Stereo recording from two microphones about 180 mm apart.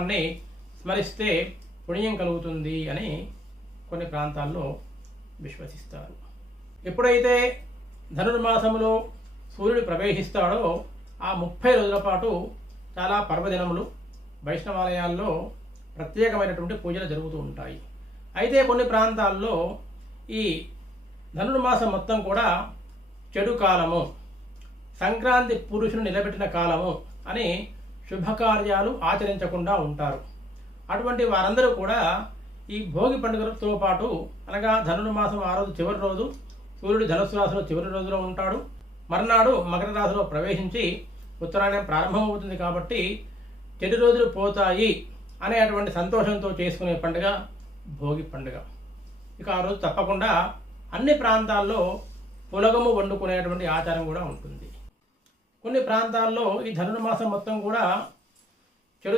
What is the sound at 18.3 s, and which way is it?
A man's voice, 5° right (ahead or behind).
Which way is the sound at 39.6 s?
5° right (ahead or behind).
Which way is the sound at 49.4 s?
5° right (ahead or behind).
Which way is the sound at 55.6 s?
5° right (ahead or behind).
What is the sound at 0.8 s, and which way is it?
Speech, 5° right (ahead or behind).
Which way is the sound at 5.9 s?
5° right (ahead or behind).